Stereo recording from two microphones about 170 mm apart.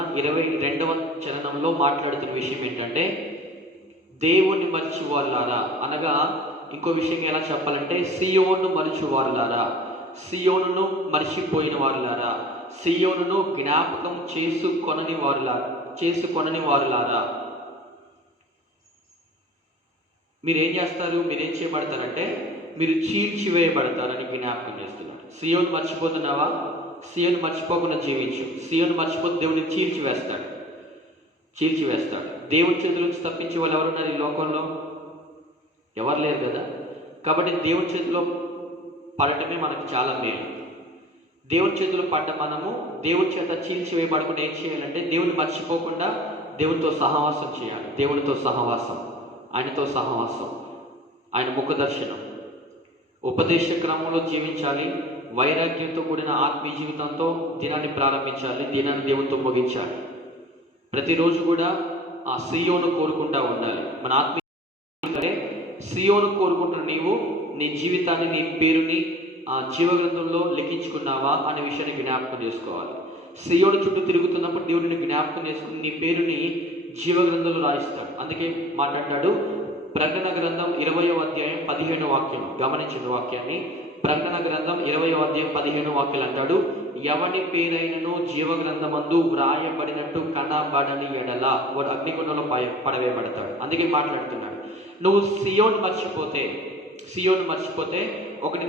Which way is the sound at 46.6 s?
40° right (ahead or behind).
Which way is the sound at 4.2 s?
40° right (ahead or behind).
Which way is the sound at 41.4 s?
40° right (ahead or behind).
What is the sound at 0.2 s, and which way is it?
A man's voice, 40° right (ahead or behind).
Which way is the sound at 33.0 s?
40° right (ahead or behind).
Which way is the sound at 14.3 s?
40° right (ahead or behind).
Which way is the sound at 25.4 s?
40° right (ahead or behind).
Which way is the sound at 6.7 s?
40° right (ahead or behind).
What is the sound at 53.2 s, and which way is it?
A man's voice, 40° right (ahead or behind).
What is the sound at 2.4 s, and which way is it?
A man's voice, 40° right (ahead or behind).